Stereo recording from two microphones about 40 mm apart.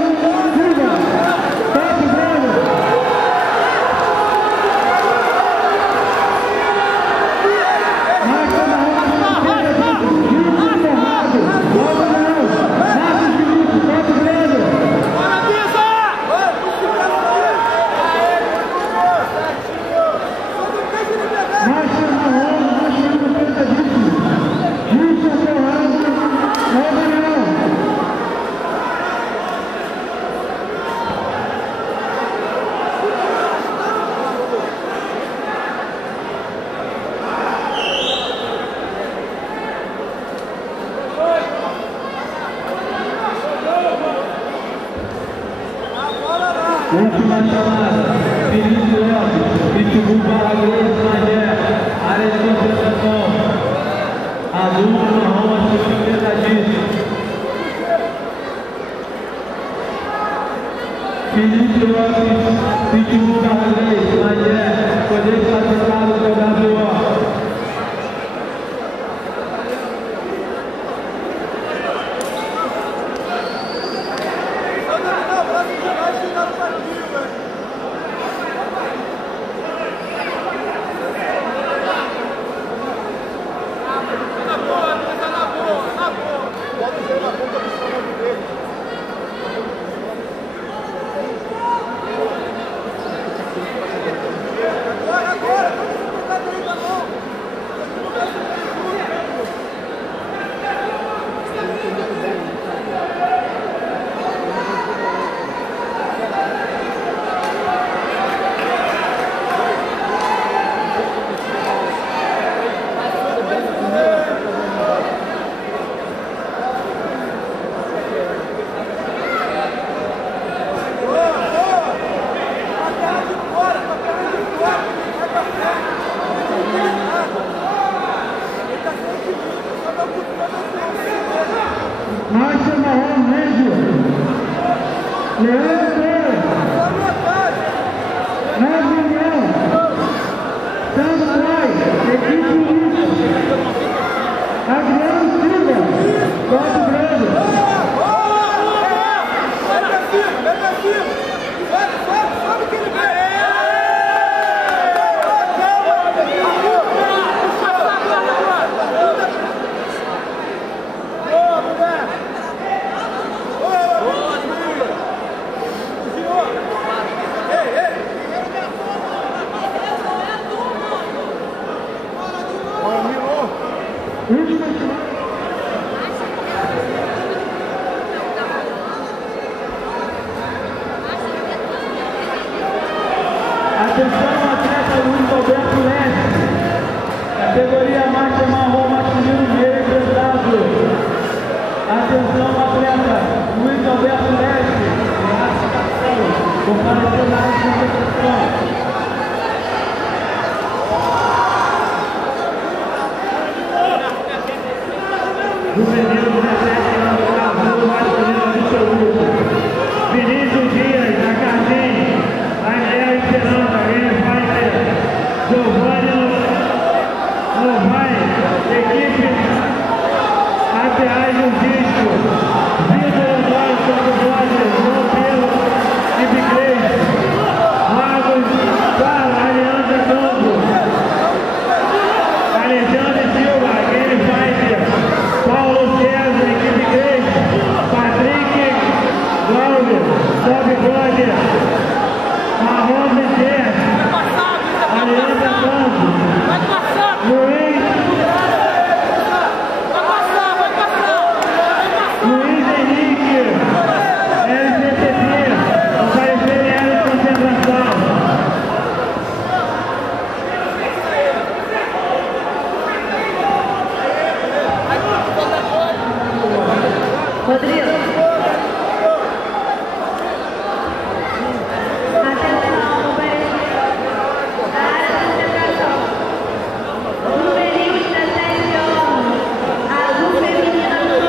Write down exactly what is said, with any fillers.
Última chamada, Felipe Lopes, Pitbull Barra Grande, Magé, área de concentração, adulto marrom, assistente. Felipe Lopes, Pitbull Barra Grande, Magé, poder classificado para o W O. Marcha marrom, médio. Leandro. Na União. Samurai. Equipe Unida. Adriano Silva. Copo Grande. Vai pra cima, vai pra cima. Sobe, sobe, sobe que ele vem. Atenção, atleta Luiz Alberto Leste, categoria marcha marrom masculino meio pesado. Atenção, atleta Luiz Alberto Leste, compareceu na competição. Juvenil dezessete anos, cavalo masculino absoluto. Vinícius Dias, da Cardim, Daniel Esperança, Game Fighter, Giovanni Novai, equipe A T A Jiu-Jitsu, Vitor Eduardo Santos, João Pedro e Biclês, Lagos, Carla, Aliança Campos, Alexandre Silva, Game Fighter, Paulo César, equipe Igreja, Patrick, Cláudio, Top Brother, Marrom Bezerra, Aliança Campos, Luiz, Luiz Henrique, L C T P, comparecer em área de concentração. Rodrigo.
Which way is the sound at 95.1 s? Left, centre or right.
Right.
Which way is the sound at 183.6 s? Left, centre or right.
Centre.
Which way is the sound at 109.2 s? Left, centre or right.
Centre.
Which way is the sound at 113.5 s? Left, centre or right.
Centre.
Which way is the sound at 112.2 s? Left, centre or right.
Centre.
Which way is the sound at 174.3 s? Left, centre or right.
Centre.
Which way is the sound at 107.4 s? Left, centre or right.
Centre.